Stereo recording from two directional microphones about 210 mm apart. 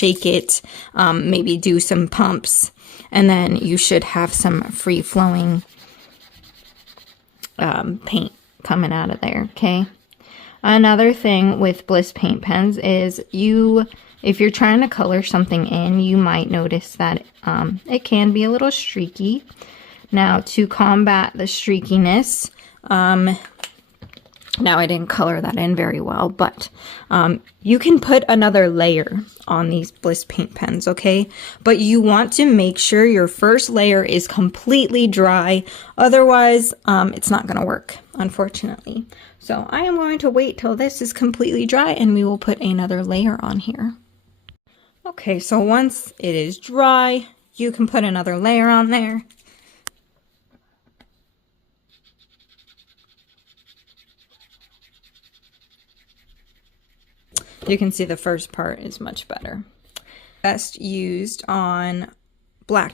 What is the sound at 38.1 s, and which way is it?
Speech, 40° left (ahead or behind).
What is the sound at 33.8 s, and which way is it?
Speech, 30° left (ahead or behind).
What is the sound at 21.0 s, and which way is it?
Speech, 40° left (ahead or behind).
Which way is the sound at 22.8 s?
35° left (ahead or behind).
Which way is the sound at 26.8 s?
30° left (ahead or behind).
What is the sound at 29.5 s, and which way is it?
Speech, 40° left (ahead or behind).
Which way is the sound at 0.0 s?
30° left (ahead or behind).